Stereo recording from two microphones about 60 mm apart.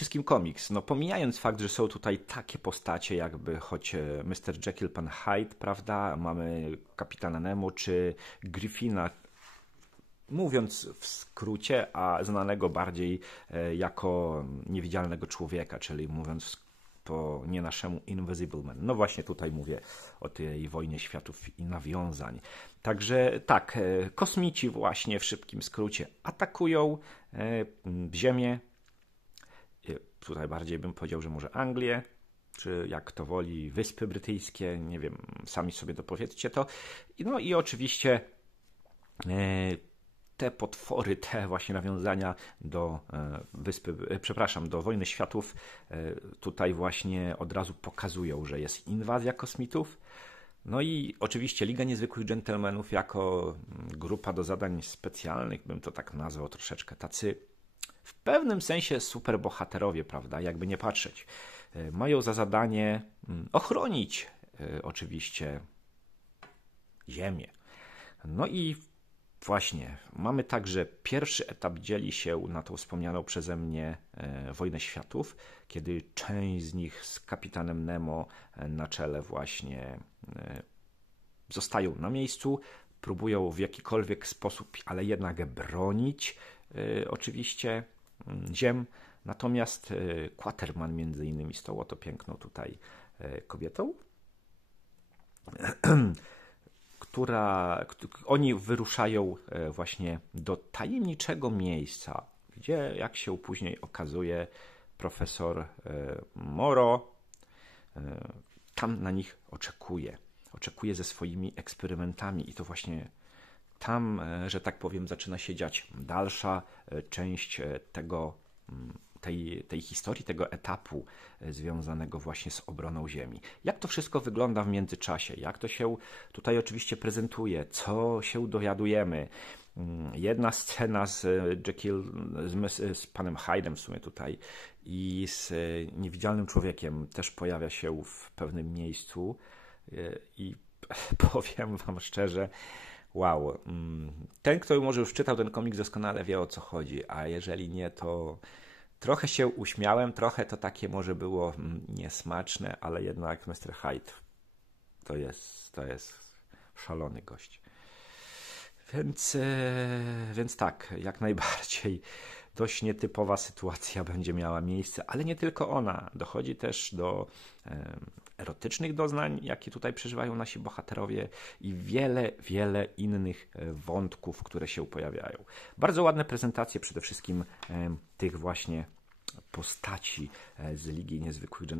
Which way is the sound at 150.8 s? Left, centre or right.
Right.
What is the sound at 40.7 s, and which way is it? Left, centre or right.
Speech, centre.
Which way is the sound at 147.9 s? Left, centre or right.
Right.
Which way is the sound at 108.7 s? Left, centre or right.
Centre.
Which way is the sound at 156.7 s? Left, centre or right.
Left.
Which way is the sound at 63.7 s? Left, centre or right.
Centre.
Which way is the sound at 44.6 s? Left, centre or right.
Centre.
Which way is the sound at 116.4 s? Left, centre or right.
Centre.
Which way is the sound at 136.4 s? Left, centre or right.
Left.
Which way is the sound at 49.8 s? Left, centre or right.
Left.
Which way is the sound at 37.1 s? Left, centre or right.
Centre.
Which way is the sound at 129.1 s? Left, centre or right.
Left.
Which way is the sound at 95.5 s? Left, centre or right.
Left.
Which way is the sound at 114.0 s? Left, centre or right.
Centre.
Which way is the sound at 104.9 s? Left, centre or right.
Left.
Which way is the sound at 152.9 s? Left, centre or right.
Left.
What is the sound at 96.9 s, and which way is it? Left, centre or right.
Speech, left.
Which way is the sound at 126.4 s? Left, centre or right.
Left.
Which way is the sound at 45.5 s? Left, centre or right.
Left.